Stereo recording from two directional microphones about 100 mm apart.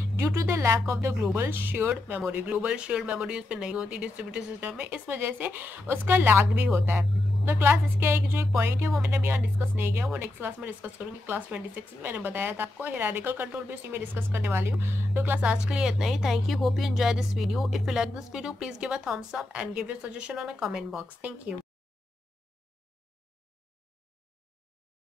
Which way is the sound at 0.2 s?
30° right (ahead or behind).